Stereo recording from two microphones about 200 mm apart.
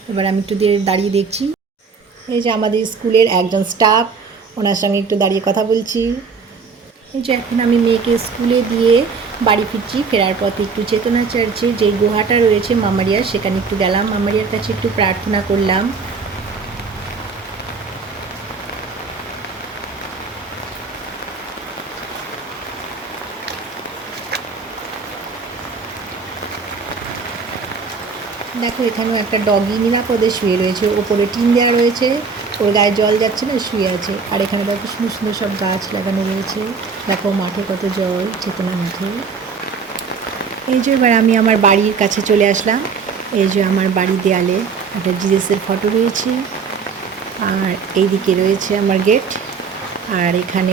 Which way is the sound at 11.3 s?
25° right (ahead or behind).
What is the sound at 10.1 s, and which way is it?
Speech, 25° right (ahead or behind).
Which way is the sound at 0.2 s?
30° right (ahead or behind).